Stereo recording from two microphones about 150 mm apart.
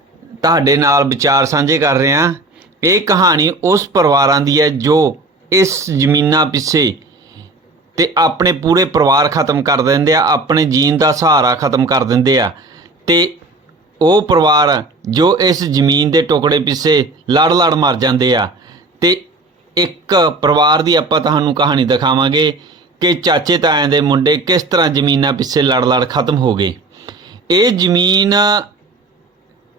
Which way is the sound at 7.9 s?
25° right (ahead or behind).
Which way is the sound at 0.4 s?
25° right (ahead or behind).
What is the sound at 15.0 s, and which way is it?
Speech, 25° right (ahead or behind).